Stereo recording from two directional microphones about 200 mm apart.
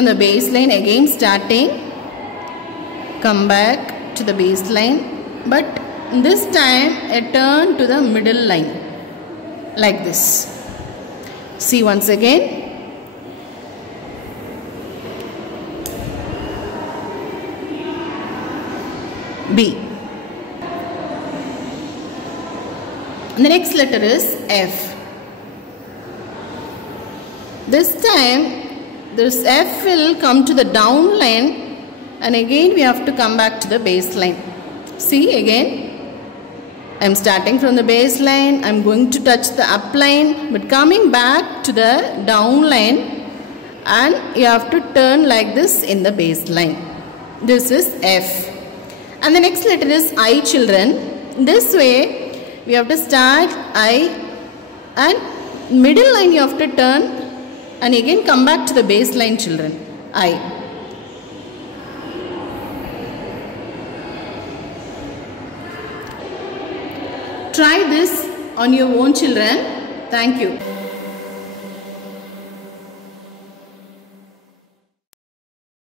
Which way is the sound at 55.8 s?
55° left (ahead or behind).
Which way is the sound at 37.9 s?
60° left (ahead or behind).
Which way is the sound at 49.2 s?
55° left (ahead or behind).